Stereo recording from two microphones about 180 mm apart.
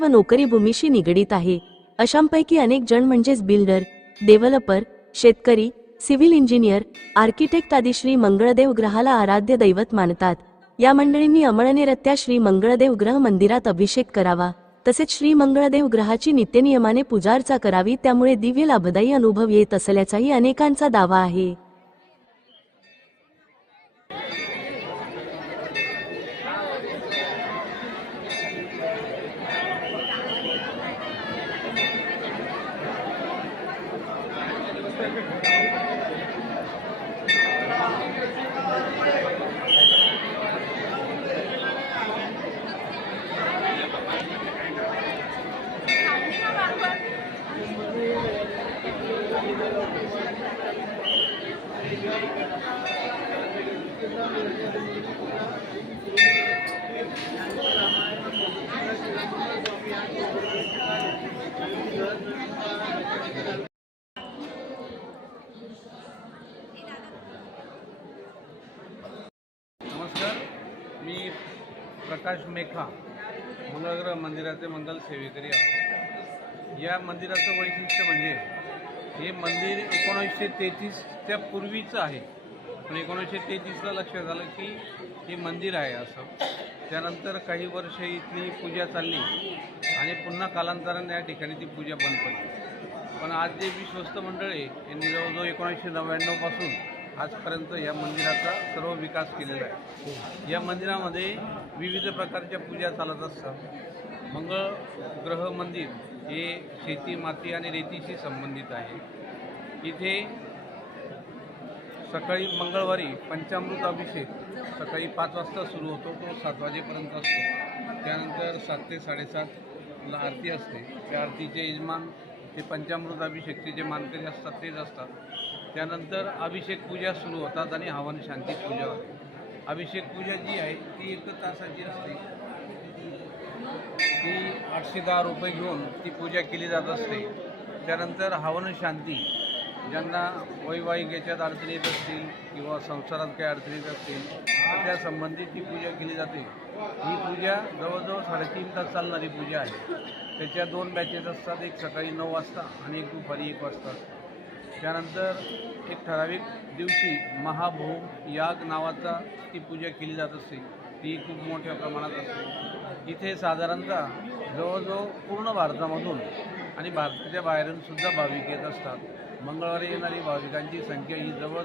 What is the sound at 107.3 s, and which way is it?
A man's voice, centre (ahead or behind).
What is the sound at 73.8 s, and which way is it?
A man's voice, 10° right (ahead or behind).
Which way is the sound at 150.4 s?
10° right (ahead or behind).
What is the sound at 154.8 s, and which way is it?
A man's voice, 15° right (ahead or behind).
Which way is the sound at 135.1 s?
30° left (ahead or behind).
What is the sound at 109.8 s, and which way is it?
A man's voice, centre (ahead or behind).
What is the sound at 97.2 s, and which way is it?
A man's voice, 20° right (ahead or behind).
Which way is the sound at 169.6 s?
15° right (ahead or behind).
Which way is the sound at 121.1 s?
45° right (ahead or behind).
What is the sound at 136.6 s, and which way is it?
A man's voice, 10° right (ahead or behind).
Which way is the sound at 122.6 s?
15° right (ahead or behind).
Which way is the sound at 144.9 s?
10° right (ahead or behind).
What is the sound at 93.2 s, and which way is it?
A man's voice, 5° left (ahead or behind).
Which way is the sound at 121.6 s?
30° right (ahead or behind).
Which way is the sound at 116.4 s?
60° right (ahead or behind).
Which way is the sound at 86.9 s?
10° right (ahead or behind).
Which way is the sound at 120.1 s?
65° right (ahead or behind).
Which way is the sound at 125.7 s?
5° left (ahead or behind).